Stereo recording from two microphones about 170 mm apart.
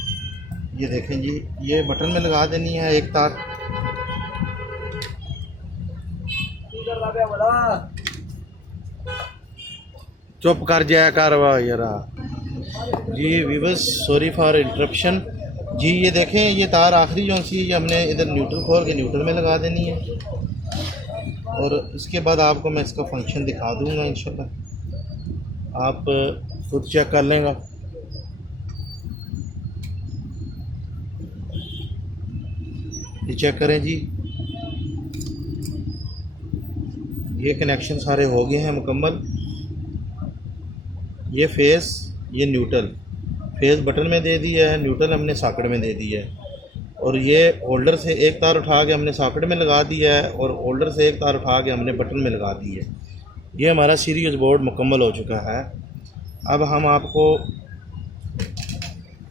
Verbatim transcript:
ये देखें जी, ये बटन में लगा देनी है एक तार। चुप कर जाया कर यार जी। वीवर्स सॉरी फॉर इंटरप्शन जी। ये देखें ये तार आखिरी जो सी ये हमने इधर न्यूट्रल खोल के न्यूट्रल में लगा देनी है, और इसके बाद आपको मैं इसका फंक्शन दिखा दूंगा इंशाल्लाह, आप खुद चेक कर लेंगे। ये चेक करें जी, ये कनेक्शन सारे हो गए हैं मुकम्मल। ये फेस, ये न्यूट्रल, फेस बटन में दे दिया है, न्यूट्रल हमने सॉकेट में दे दिया है। और ये होल्डर से एक तार उठा के हमने सॉकेट में लगा दिया है, और होल्डर से एक तार उठा के हमने बटन में लगा दी है। ये हमारा सीरीज बोर्ड मुकम्मल हो चुका है। अब हम आपको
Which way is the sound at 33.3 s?
45° right (ahead or behind).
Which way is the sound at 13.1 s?
45° right (ahead or behind).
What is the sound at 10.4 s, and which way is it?
Speech, 35° right (ahead or behind).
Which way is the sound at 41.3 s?
40° right (ahead or behind).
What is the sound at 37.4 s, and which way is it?
Speech, 40° right (ahead or behind).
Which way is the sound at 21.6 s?
40° right (ahead or behind).